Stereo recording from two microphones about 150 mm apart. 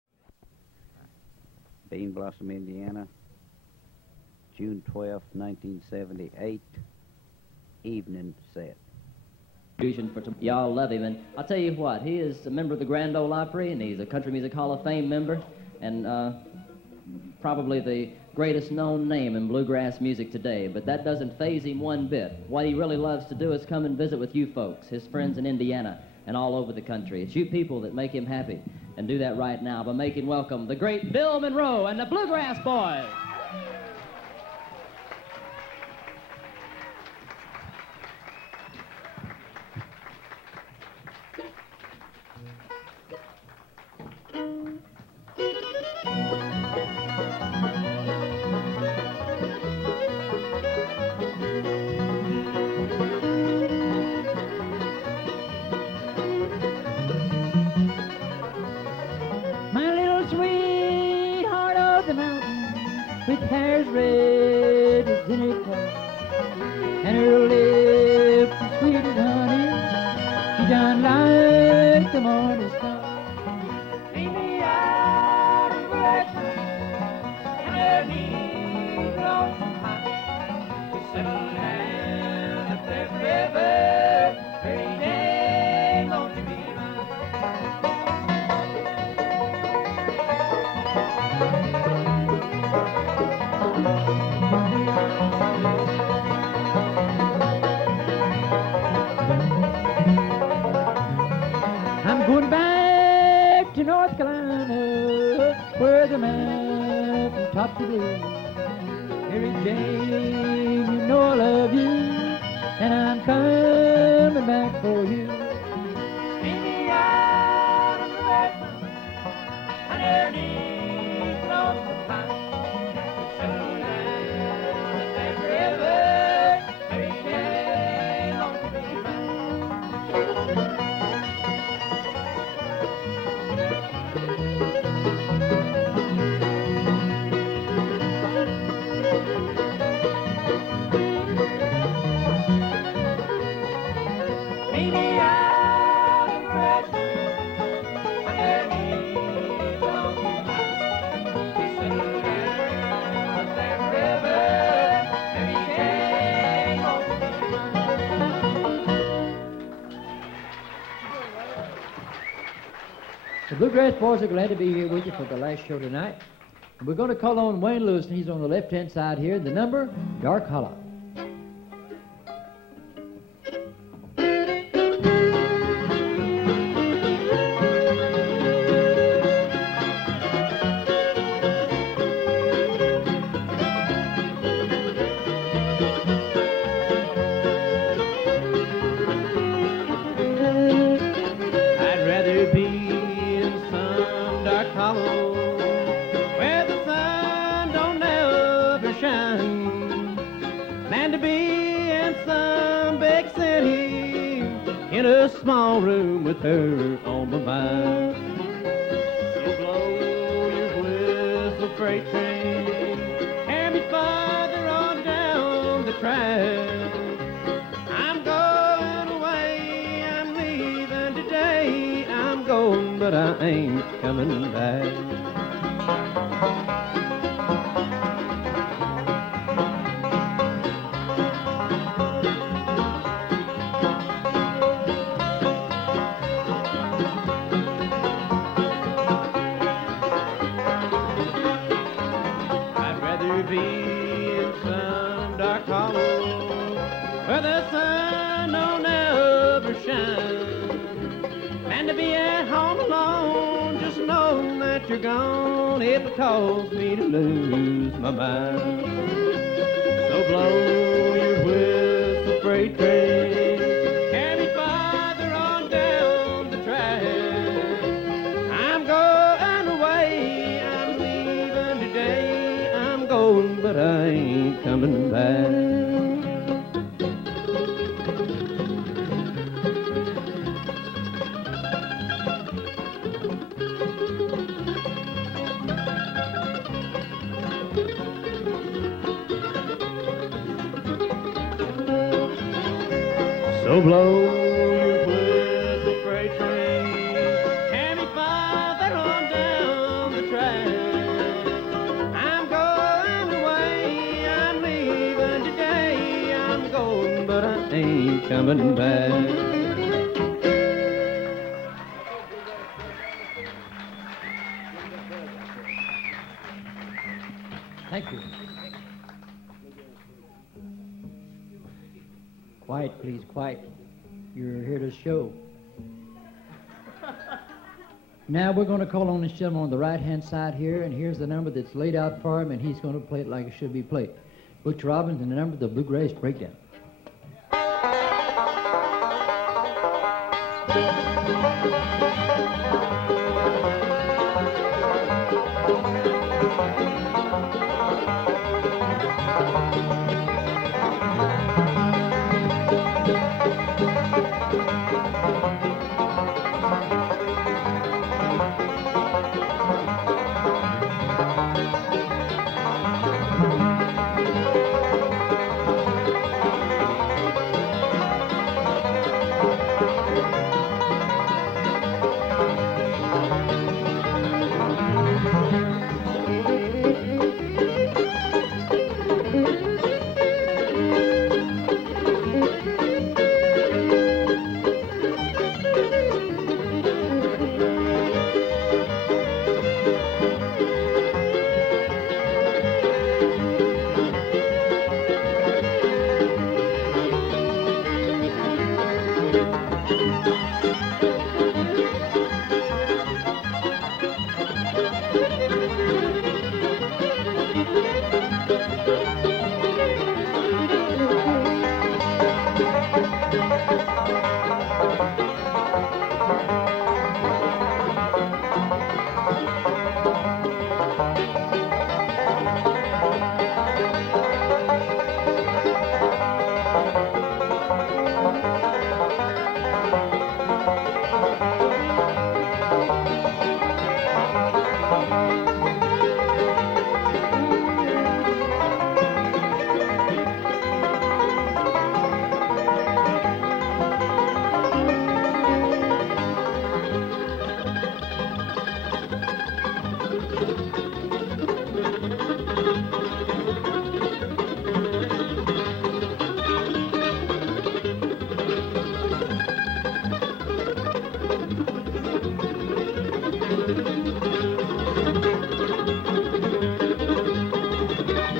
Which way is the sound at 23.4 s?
45° left (ahead or behind).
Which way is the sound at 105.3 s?
45° left (ahead or behind).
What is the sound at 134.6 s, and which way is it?
Music, 45° left (ahead or behind).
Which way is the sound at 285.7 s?
40° left (ahead or behind).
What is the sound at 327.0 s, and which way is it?
Music, 45° left (ahead or behind).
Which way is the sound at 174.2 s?
45° left (ahead or behind).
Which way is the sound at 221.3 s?
45° left (ahead or behind).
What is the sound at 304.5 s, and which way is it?
Music, 45° left (ahead or behind).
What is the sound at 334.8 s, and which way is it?
Speech, 45° left (ahead or behind).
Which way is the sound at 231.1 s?
40° left (ahead or behind).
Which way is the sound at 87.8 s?
40° left (ahead or behind).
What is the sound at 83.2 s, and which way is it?
Music, 45° left (ahead or behind).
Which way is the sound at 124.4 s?
45° left (ahead or behind).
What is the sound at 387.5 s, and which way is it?
Music, 40° left (ahead or behind).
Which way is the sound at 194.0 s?
40° left (ahead or behind).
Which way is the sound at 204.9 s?
40° left (ahead or behind).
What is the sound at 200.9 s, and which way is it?
Music, 40° left (ahead or behind).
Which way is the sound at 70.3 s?
45° left (ahead or behind).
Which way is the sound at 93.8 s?
45° left (ahead or behind).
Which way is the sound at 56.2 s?
45° left (ahead or behind).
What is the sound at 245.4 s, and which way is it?
Music, 40° left (ahead or behind).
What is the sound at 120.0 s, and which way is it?
Music, 45° left (ahead or behind).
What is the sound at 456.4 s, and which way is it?
Music, 40° left (ahead or behind).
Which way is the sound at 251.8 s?
40° left (ahead or behind).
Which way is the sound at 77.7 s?
45° left (ahead or behind).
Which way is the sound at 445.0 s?
40° left (ahead or behind).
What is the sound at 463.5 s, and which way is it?
Music, 40° left (ahead or behind).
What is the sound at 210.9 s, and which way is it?
Music, 40° left (ahead or behind).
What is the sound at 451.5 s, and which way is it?
Music, 40° left (ahead or behind).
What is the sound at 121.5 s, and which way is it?
Music, 45° left (ahead or behind).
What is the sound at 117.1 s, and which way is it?
Music, 45° left (ahead or behind).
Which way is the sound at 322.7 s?
40° left (ahead or behind).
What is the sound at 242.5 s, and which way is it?
Music, 45° left (ahead or behind).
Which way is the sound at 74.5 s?
45° left (ahead or behind).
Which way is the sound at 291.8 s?
45° left (ahead or behind).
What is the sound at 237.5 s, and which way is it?
Music, 40° left (ahead or behind).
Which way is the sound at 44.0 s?
45° left (ahead or behind).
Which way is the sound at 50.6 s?
45° left (ahead or behind).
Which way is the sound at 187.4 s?
40° left (ahead or behind).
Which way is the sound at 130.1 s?
40° left (ahead or behind).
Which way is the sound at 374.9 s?
40° left (ahead or behind).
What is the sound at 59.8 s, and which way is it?
Music, 45° left (ahead or behind).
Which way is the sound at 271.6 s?
40° left (ahead or behind).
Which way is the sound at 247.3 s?
40° left (ahead or behind).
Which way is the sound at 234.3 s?
40° left (ahead or behind).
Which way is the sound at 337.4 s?
40° left (ahead or behind).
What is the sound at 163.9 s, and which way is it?
A man's voice, 45° left (ahead or behind).